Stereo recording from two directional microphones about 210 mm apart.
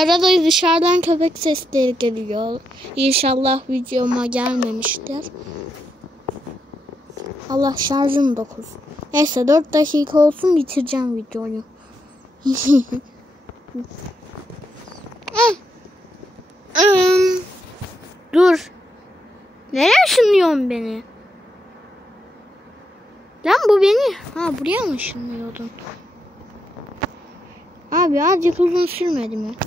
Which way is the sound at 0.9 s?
35° right (ahead or behind).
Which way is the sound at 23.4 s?
Centre (ahead or behind).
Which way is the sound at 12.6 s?
40° right (ahead or behind).